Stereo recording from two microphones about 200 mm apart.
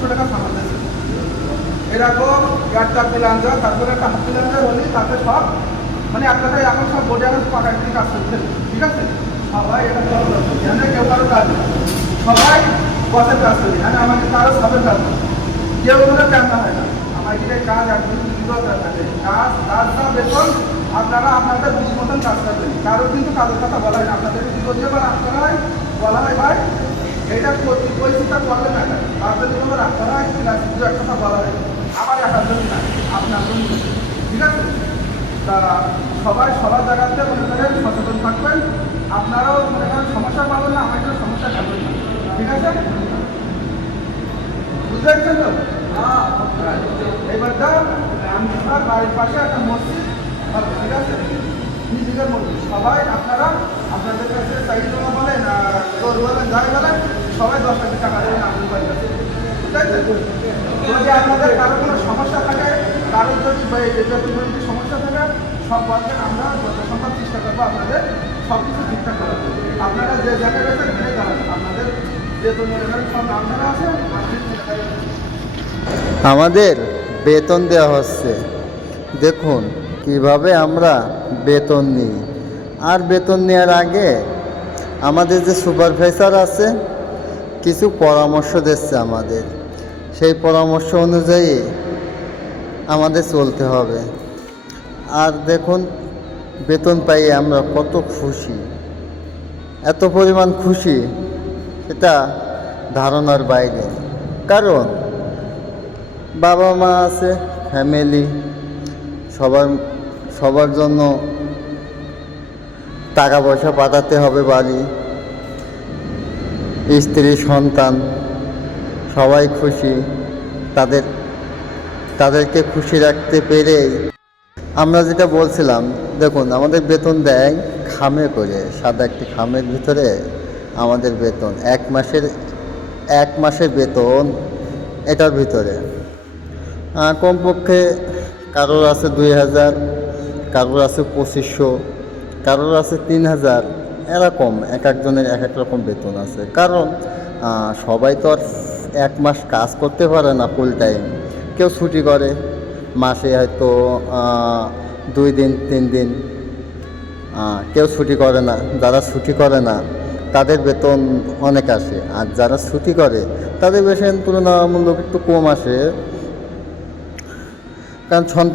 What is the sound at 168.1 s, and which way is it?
A man's voice, 15° left (ahead or behind).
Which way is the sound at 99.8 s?
10° left (ahead or behind).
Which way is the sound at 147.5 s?
10° left (ahead or behind).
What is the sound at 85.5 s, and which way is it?
A man's voice, 15° left (ahead or behind).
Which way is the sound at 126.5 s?
15° left (ahead or behind).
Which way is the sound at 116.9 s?
10° left (ahead or behind).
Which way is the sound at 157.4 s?
10° left (ahead or behind).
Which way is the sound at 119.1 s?
10° left (ahead or behind).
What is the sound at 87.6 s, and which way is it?
A man's voice, 15° left (ahead or behind).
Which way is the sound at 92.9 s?
15° left (ahead or behind).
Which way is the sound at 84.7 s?
15° left (ahead or behind).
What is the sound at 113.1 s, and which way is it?
A man's voice, 10° left (ahead or behind).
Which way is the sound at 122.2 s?
15° left (ahead or behind).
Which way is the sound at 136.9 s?
10° left (ahead or behind).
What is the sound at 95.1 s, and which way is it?
A man's voice, 10° left (ahead or behind).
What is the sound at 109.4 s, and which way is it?
A man's voice, 15° left (ahead or behind).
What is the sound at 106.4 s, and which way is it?
A man's voice, 15° left (ahead or behind).